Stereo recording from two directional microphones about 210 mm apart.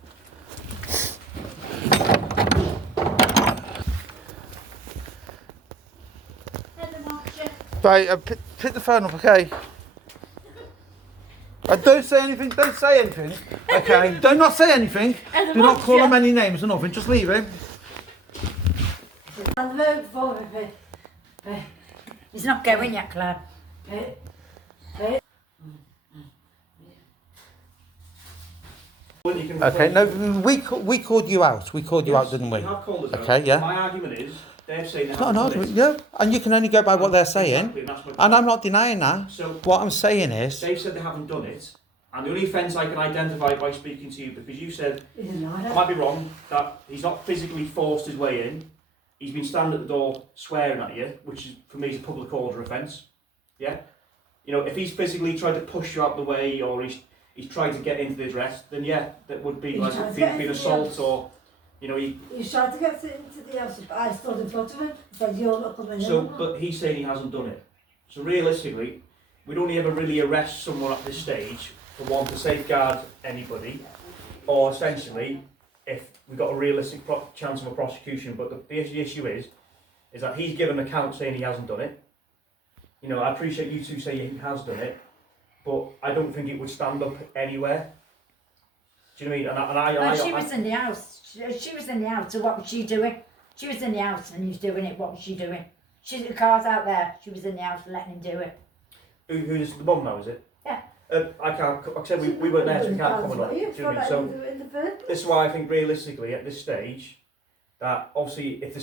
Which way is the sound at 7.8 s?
Centre (ahead or behind).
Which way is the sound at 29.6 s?
15° left (ahead or behind).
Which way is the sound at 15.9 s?
10° left (ahead or behind).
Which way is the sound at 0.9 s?
10° right (ahead or behind).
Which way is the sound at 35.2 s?
30° left (ahead or behind).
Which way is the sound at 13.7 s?
Centre (ahead or behind).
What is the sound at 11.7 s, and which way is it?
Speech, 10° right (ahead or behind).